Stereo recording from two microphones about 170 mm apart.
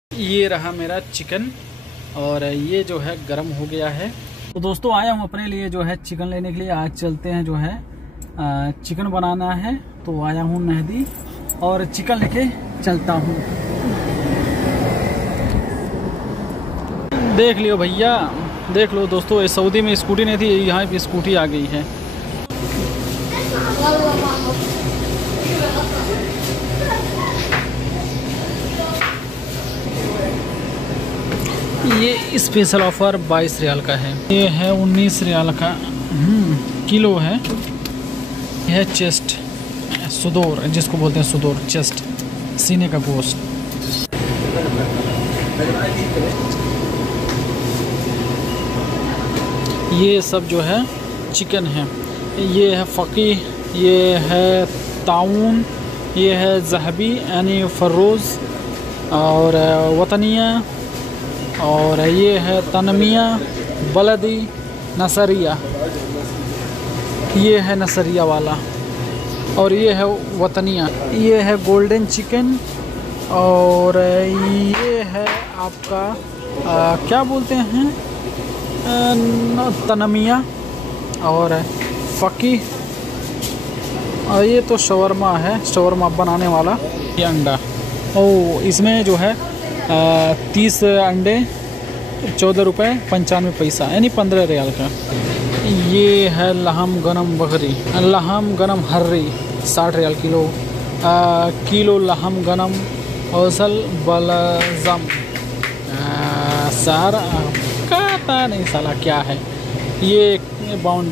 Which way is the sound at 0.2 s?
5° left (ahead or behind).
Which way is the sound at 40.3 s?
10° right (ahead or behind).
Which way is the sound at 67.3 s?
10° right (ahead or behind).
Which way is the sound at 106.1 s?
10° right (ahead or behind).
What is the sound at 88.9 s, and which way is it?
Speech, 15° right (ahead or behind).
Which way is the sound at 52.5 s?
5° right (ahead or behind).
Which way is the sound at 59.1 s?
15° right (ahead or behind).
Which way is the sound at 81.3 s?
5° left (ahead or behind).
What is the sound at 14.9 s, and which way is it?
Vehicle, 60° right (ahead or behind).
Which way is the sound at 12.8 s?
15° right (ahead or behind).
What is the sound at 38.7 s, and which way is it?
Speech, 5° right (ahead or behind).